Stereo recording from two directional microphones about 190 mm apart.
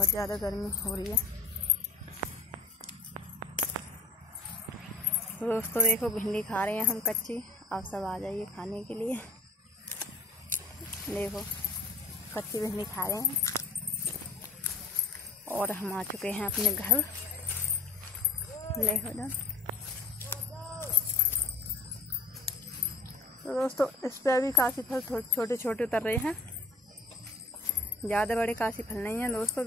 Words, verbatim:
बहुत ज़्यादा गर्मी हो रही है। दोस्तों देखो भिंडी खा रहे हैं हम कच्ची, आप सब आ जाइए खाने के लिए। देखो कच्ची भिंडी खा रहे हैं और हम आ चुके हैं अपने घर। देखो ना तो दोस्तों इस पर भी काशी फल छोटे छोटे उतर रहे हैं, ज़्यादा बड़े काशी फल नहीं हैं दोस्तों।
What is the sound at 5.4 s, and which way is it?
A woman's voice, 10° left (ahead or behind).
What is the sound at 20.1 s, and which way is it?
Music, 10° left (ahead or behind).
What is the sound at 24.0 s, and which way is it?
Speech, 15° left (ahead or behind).